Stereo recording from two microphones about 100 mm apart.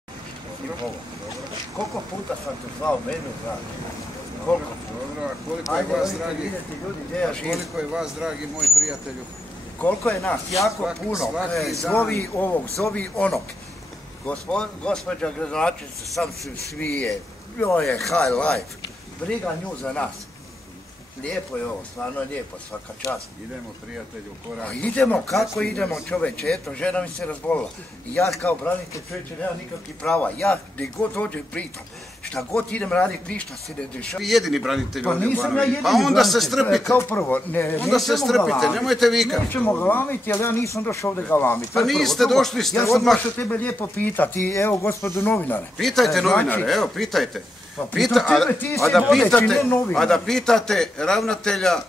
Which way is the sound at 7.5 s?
5° right (ahead or behind).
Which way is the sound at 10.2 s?
Centre (ahead or behind).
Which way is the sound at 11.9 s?
20° left (ahead or behind).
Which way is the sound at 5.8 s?
Centre (ahead or behind).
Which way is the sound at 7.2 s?
10° left (ahead or behind).